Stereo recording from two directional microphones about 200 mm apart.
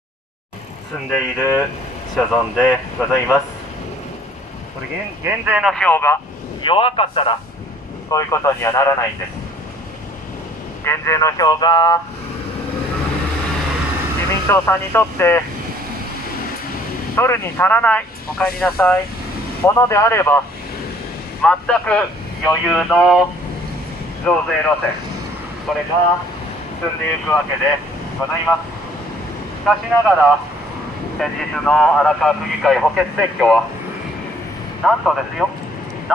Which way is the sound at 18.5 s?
5° left (ahead or behind).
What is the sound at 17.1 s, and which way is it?
Speech, 10° left (ahead or behind).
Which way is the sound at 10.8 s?
15° left (ahead or behind).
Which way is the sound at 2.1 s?
Centre (ahead or behind).